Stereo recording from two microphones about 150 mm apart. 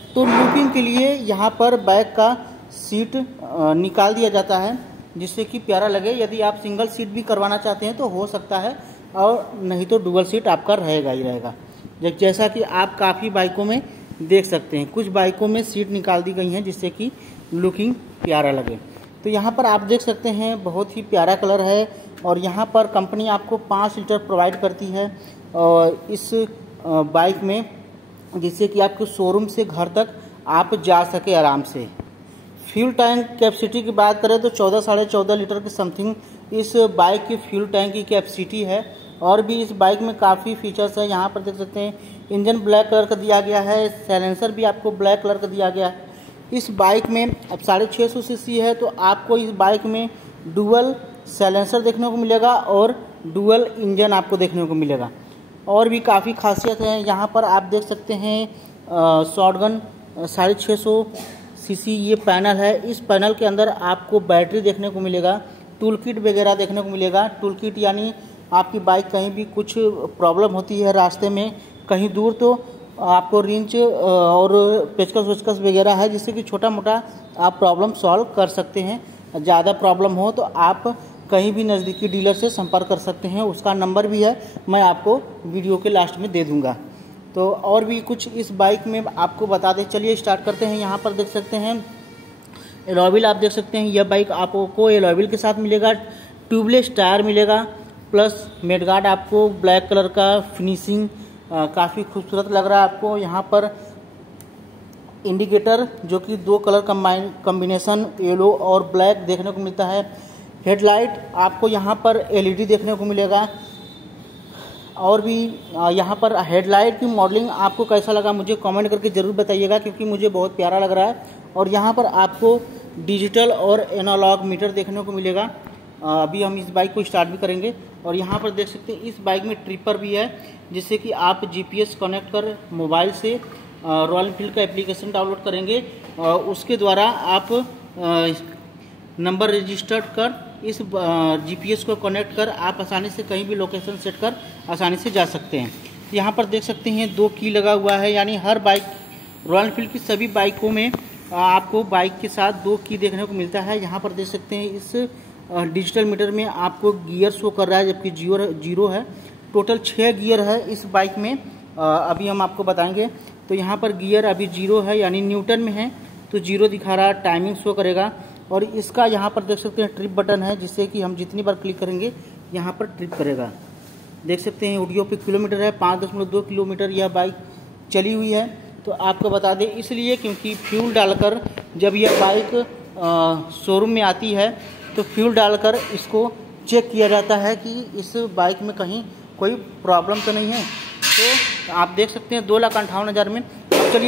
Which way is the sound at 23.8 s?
50° right (ahead or behind).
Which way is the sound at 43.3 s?
15° right (ahead or behind).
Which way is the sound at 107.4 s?
25° right (ahead or behind).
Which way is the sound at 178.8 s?
35° right (ahead or behind).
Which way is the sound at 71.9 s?
10° right (ahead or behind).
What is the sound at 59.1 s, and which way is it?
A woman's voice, 10° right (ahead or behind).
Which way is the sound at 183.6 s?
10° right (ahead or behind).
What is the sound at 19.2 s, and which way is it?
A woman's voice, 25° right (ahead or behind).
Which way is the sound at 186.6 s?
45° right (ahead or behind).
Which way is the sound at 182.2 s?
30° right (ahead or behind).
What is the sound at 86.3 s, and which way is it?
A man's voice, 35° right (ahead or behind).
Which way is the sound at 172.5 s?
15° right (ahead or behind).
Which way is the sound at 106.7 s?
40° right (ahead or behind).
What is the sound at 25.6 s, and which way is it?
Speech, 30° right (ahead or behind).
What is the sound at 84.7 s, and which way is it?
Speech, 40° right (ahead or behind).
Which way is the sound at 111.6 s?
15° right (ahead or behind).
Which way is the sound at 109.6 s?
45° right (ahead or behind).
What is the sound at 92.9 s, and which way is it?
A man's voice, 5° right (ahead or behind).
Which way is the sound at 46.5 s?
20° right (ahead or behind).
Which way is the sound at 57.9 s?
30° right (ahead or behind).